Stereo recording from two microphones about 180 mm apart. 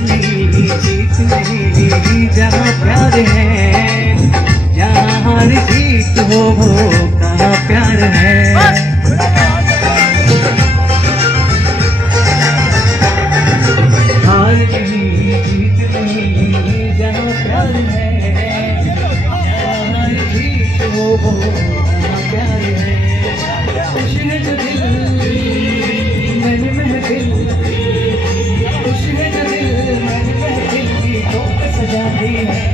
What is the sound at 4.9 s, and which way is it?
Music, 10° right (ahead or behind).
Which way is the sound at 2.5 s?
Centre (ahead or behind).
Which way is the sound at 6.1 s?
30° right (ahead or behind).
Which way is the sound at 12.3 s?
20° right (ahead or behind).